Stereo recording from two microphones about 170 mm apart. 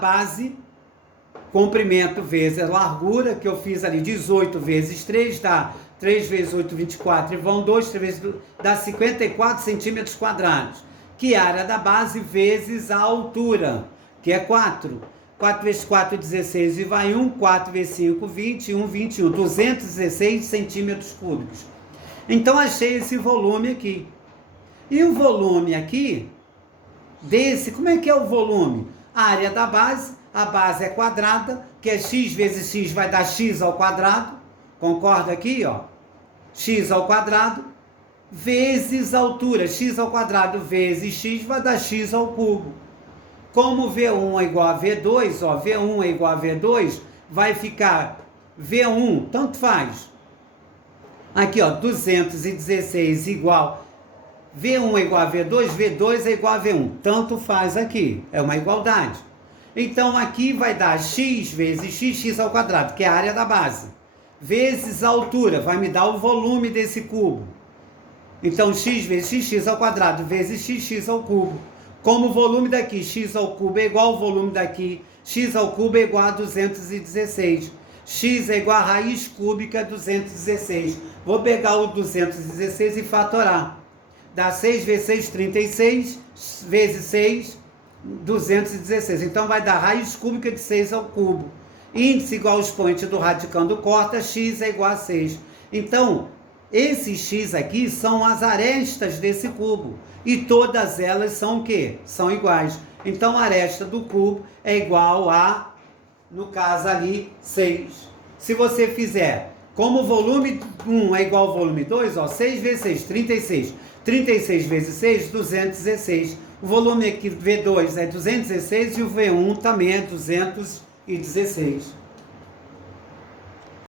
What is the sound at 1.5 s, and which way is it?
Speech, 60° right (ahead or behind).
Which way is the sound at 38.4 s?
65° right (ahead or behind).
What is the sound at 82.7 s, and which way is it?
Speech, 75° right (ahead or behind).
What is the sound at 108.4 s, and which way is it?
A man's voice, 55° right (ahead or behind).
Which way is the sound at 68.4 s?
60° right (ahead or behind).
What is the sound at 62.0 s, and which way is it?
A man's voice, 60° right (ahead or behind).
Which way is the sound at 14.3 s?
60° right (ahead or behind).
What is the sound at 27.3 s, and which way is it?
Speech, 60° right (ahead or behind).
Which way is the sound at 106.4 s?
45° right (ahead or behind).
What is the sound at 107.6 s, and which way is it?
Speech, 30° right (ahead or behind).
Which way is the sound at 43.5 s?
55° right (ahead or behind).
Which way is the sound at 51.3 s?
65° right (ahead or behind).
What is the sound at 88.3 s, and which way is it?
Speech, 70° right (ahead or behind).